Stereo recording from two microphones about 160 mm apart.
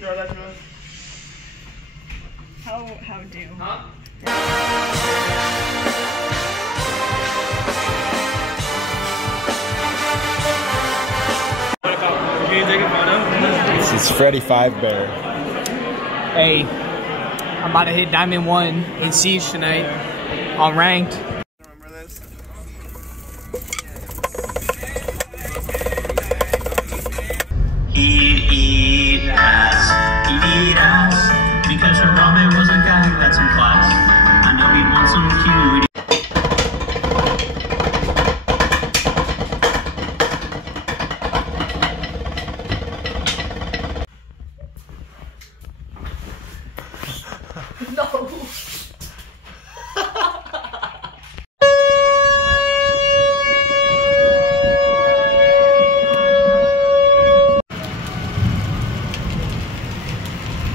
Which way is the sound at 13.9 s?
45° right (ahead or behind).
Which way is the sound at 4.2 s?
Centre (ahead or behind).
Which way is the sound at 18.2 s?
10° right (ahead or behind).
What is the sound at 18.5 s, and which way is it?
A man's voice, 20° right (ahead or behind).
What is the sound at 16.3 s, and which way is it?
A man's voice, 20° right (ahead or behind).